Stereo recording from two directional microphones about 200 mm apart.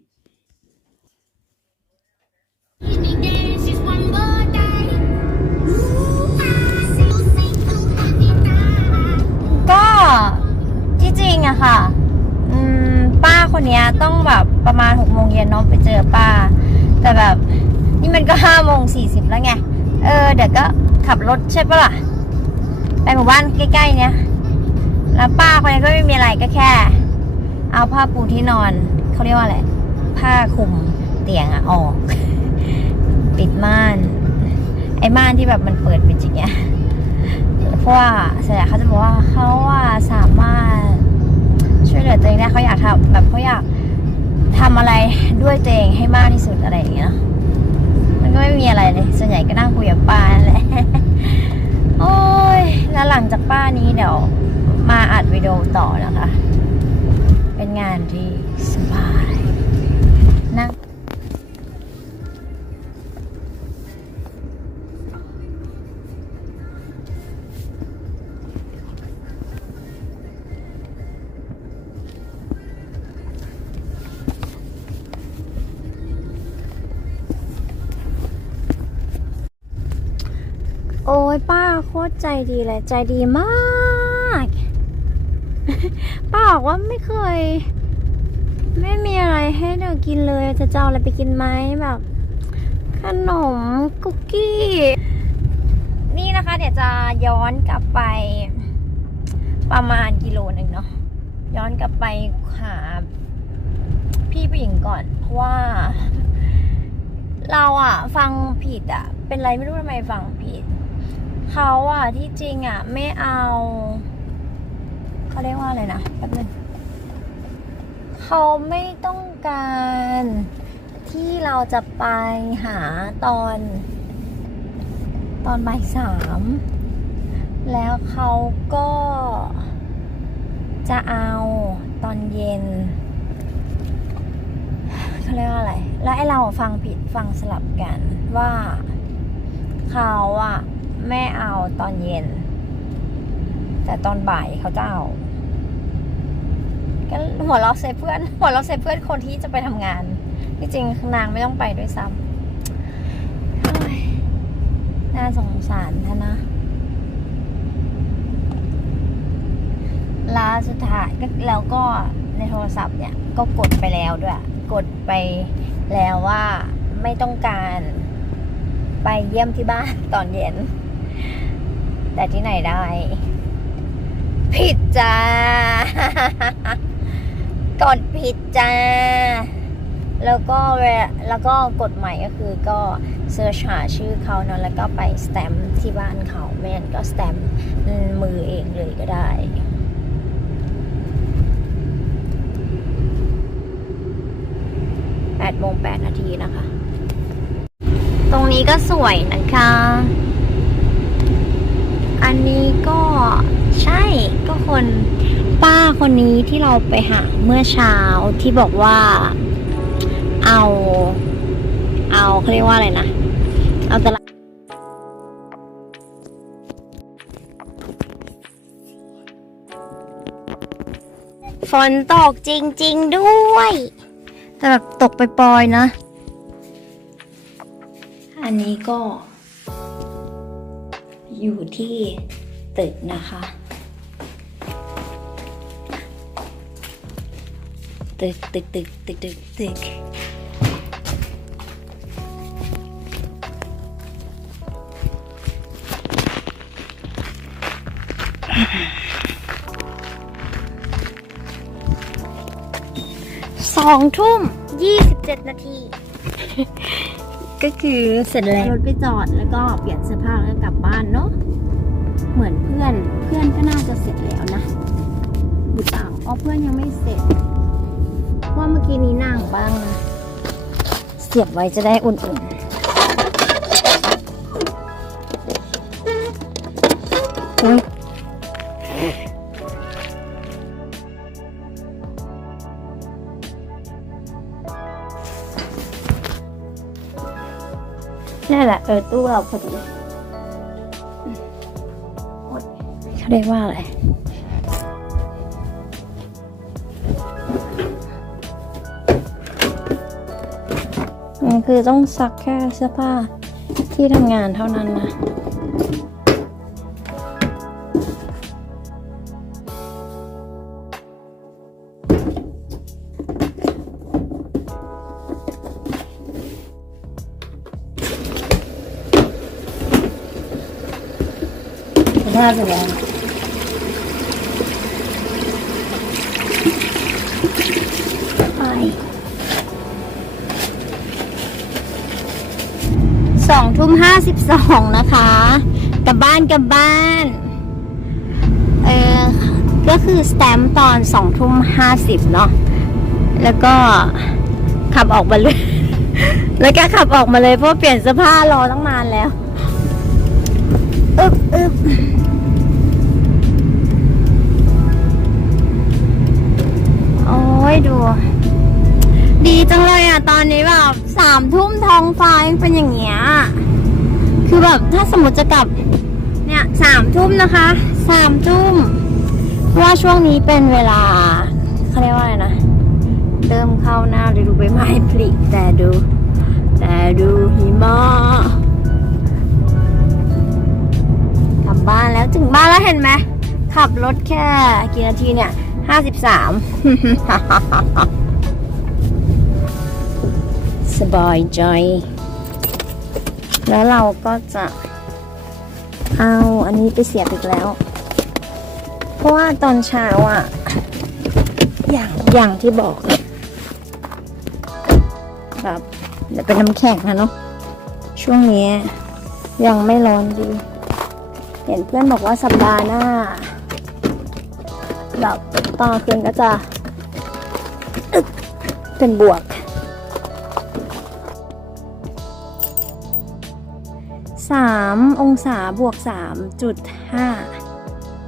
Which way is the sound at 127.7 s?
Centre (ahead or behind).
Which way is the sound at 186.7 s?
Centre (ahead or behind).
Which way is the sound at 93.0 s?
10° left (ahead or behind).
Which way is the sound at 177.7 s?
Centre (ahead or behind).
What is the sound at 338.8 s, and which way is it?
Vehicle, 20° left (ahead or behind).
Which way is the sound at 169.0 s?
10° right (ahead or behind).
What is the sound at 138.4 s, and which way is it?
A woman's voice, centre (ahead or behind).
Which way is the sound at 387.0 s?
10° left (ahead or behind).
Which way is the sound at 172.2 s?
Centre (ahead or behind).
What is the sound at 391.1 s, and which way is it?
Speech, 20° left (ahead or behind).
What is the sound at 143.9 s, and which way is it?
Speech, 5° right (ahead or behind).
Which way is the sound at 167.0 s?
Centre (ahead or behind).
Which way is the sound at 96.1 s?
10° right (ahead or behind).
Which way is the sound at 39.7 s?
5° left (ahead or behind).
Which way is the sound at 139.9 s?
Centre (ahead or behind).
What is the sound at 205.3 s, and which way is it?
Vehicle, 20° right (ahead or behind).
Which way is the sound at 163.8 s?
5° right (ahead or behind).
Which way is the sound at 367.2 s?
5° left (ahead or behind).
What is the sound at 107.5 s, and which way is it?
A woman's voice, centre (ahead or behind).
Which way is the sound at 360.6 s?
40° left (ahead or behind).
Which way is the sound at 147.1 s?
Centre (ahead or behind).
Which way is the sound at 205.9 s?
35° right (ahead or behind).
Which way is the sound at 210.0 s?
20° right (ahead or behind).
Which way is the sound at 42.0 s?
5° left (ahead or behind).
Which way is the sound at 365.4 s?
30° left (ahead or behind).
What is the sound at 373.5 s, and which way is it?
A woman's voice, 20° left (ahead or behind).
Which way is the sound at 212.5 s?
30° right (ahead or behind).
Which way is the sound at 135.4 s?
5° right (ahead or behind).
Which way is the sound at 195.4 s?
5° left (ahead or behind).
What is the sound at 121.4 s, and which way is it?
A woman's voice, 10° left (ahead or behind).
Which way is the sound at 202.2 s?
15° right (ahead or behind).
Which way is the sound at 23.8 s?
Centre (ahead or behind).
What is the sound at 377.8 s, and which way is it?
A woman's voice, 25° left (ahead or behind).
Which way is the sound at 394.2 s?
Centre (ahead or behind).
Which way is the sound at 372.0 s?
30° left (ahead or behind).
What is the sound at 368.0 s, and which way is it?
Child singing, 25° left (ahead or behind).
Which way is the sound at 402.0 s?
20° right (ahead or behind).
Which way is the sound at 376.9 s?
Centre (ahead or behind).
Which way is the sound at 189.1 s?
Centre (ahead or behind).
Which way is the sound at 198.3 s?
15° right (ahead or behind).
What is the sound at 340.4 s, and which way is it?
A woman's voice, 25° left (ahead or behind).